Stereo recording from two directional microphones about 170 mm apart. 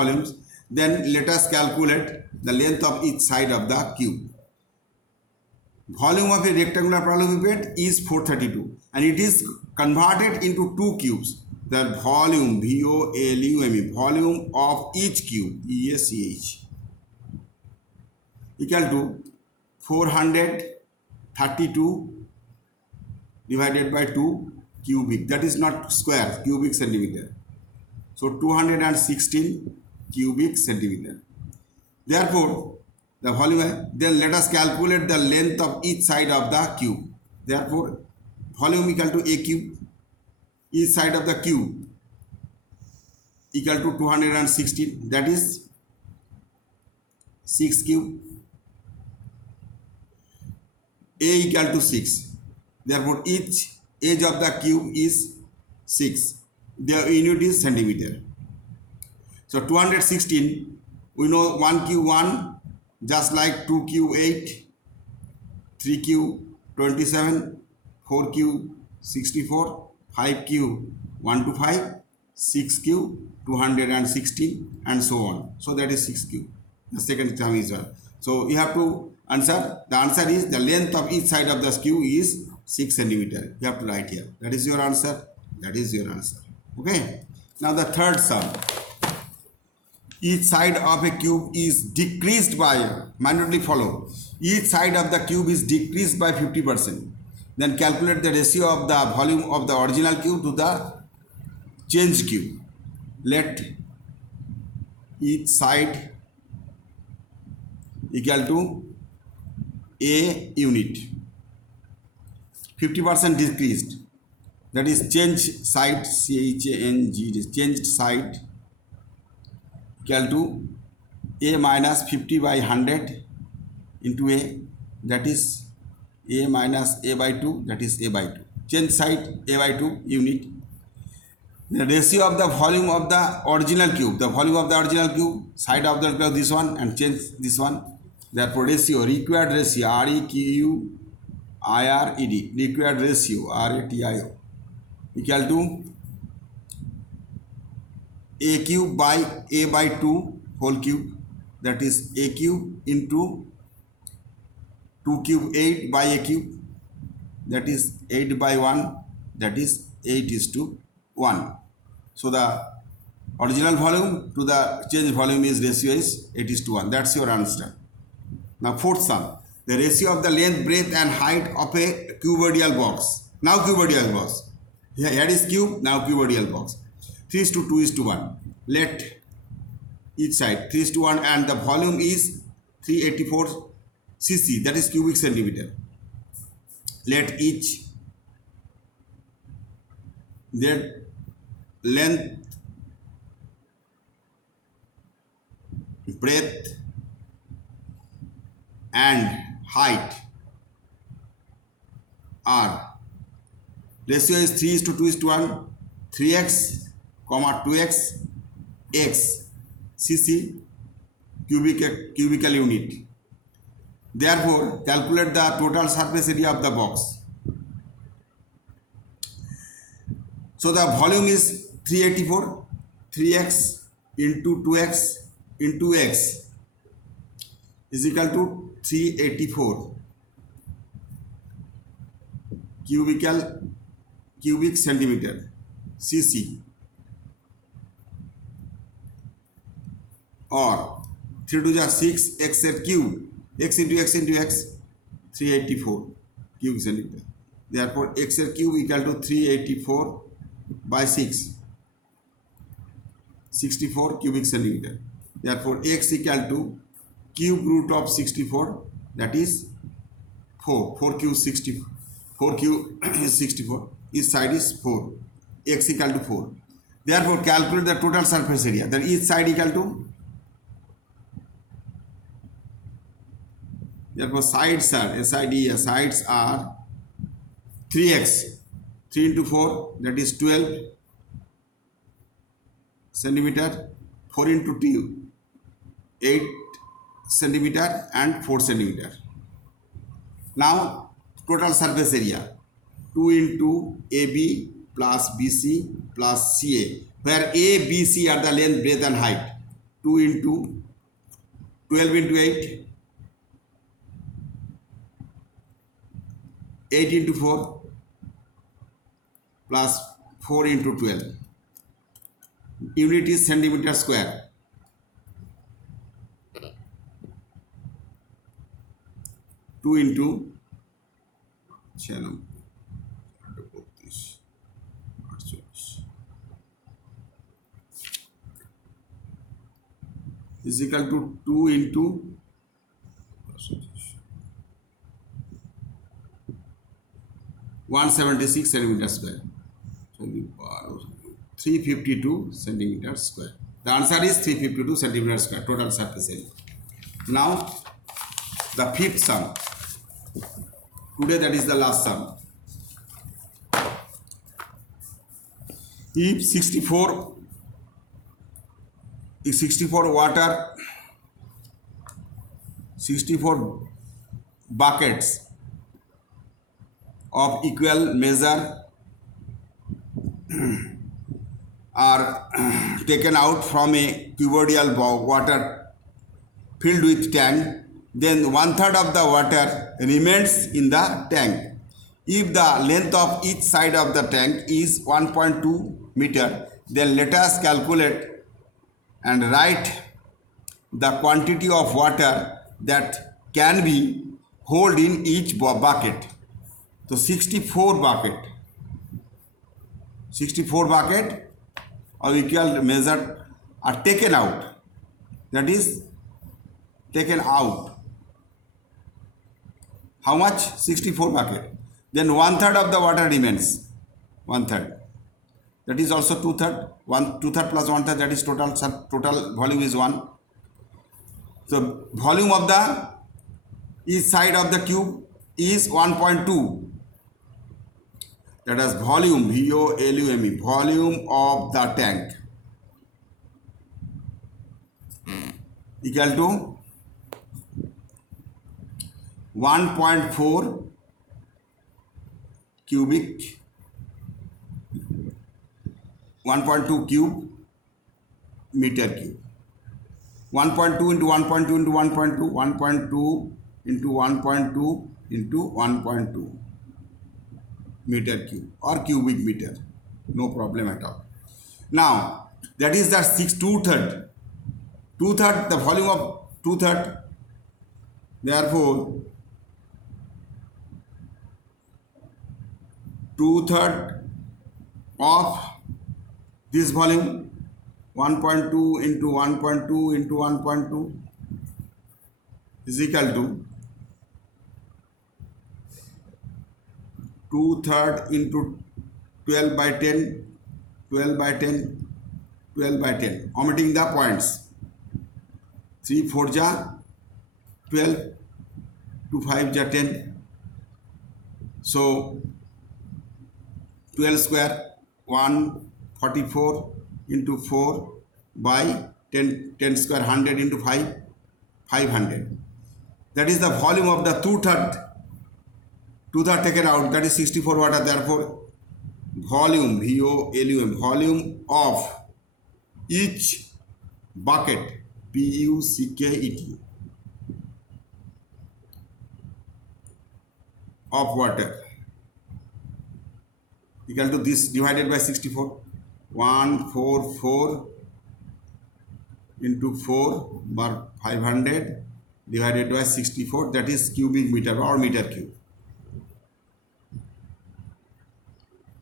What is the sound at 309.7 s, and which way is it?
A man's voice, 55° left (ahead or behind).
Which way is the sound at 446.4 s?
45° left (ahead or behind).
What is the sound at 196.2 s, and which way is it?
A man's voice, 50° left (ahead or behind).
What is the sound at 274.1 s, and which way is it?
A man's voice, 55° left (ahead or behind).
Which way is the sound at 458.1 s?
40° left (ahead or behind).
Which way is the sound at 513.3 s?
50° left (ahead or behind).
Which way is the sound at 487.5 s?
45° left (ahead or behind).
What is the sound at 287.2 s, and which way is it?
A man's voice, 60° left (ahead or behind).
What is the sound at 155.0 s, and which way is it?
A man's voice, 45° left (ahead or behind).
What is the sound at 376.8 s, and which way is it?
A man's voice, 35° left (ahead or behind).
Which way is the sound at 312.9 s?
60° left (ahead or behind).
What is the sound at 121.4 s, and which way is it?
A man's voice, 45° left (ahead or behind).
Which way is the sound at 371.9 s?
40° left (ahead or behind).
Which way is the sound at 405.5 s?
40° left (ahead or behind).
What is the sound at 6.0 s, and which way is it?
A man's voice, 55° left (ahead or behind).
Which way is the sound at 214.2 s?
55° left (ahead or behind).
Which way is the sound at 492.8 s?
45° left (ahead or behind).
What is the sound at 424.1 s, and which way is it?
A man's voice, 40° left (ahead or behind).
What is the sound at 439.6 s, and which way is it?
A man's voice, 30° left (ahead or behind).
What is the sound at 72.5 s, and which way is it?
A man's voice, 55° left (ahead or behind).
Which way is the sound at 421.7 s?
35° left (ahead or behind).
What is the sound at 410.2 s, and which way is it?
A man's voice, 40° left (ahead or behind).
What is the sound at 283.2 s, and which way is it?
A man's voice, 60° left (ahead or behind).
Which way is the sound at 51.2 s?
50° left (ahead or behind).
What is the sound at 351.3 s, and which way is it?
Speech, 55° left (ahead or behind).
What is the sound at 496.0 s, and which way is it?
A man's voice, 45° left (ahead or behind).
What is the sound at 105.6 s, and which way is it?
Speech, 45° left (ahead or behind).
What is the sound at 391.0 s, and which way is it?
A man's voice, 40° left (ahead or behind).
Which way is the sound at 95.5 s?
40° left (ahead or behind).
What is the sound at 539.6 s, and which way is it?
Speech, 50° left (ahead or behind).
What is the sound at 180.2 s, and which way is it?
A man's voice, 50° left (ahead or behind).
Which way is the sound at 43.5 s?
55° left (ahead or behind).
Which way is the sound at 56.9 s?
55° left (ahead or behind).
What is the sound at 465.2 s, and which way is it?
Speech, 35° left (ahead or behind).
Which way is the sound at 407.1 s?
40° left (ahead or behind).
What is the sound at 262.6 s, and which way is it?
A man's voice, 60° left (ahead or behind).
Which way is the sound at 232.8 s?
55° left (ahead or behind).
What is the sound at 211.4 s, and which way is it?
A man's voice, 50° left (ahead or behind).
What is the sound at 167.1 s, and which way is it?
A man's voice, 45° left (ahead or behind).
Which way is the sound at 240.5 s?
45° left (ahead or behind).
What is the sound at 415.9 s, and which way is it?
A man's voice, 35° left (ahead or behind).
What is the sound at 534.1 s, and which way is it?
Speech, 45° left (ahead or behind).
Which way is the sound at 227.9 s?
50° left (ahead or behind).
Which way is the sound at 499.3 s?
45° left (ahead or behind).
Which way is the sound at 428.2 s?
35° left (ahead or behind).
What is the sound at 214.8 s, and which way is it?
A man's voice, 55° left (ahead or behind).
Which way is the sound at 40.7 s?
50° left (ahead or behind).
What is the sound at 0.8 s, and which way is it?
A man's voice, 55° left (ahead or behind).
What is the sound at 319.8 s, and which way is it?
Speech, 60° left (ahead or behind).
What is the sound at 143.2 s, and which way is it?
Speech, 40° left (ahead or behind).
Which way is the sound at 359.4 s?
45° left (ahead or behind).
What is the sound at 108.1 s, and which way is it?
Speech, 45° left (ahead or behind).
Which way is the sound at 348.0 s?
Centre (ahead or behind).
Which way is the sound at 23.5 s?
50° left (ahead or behind).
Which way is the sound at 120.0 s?
45° left (ahead or behind).